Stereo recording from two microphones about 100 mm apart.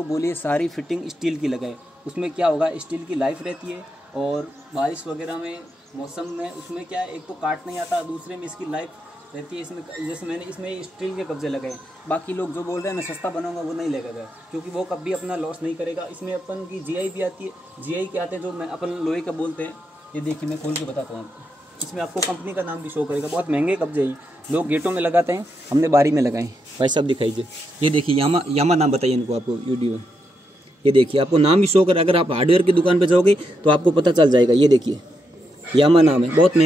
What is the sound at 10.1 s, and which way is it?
Speech, 10° right (ahead or behind).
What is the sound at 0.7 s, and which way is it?
Speech, centre (ahead or behind).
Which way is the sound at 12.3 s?
20° left (ahead or behind).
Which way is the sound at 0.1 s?
25° left (ahead or behind).